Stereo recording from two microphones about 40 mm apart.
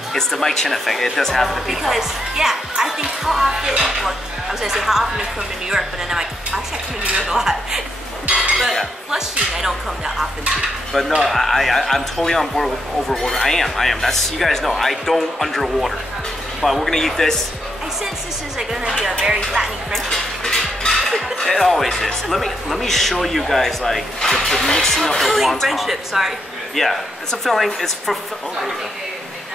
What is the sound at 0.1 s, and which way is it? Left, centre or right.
Speech, centre.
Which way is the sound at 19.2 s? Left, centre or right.
Centre.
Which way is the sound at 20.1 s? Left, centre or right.
Centre.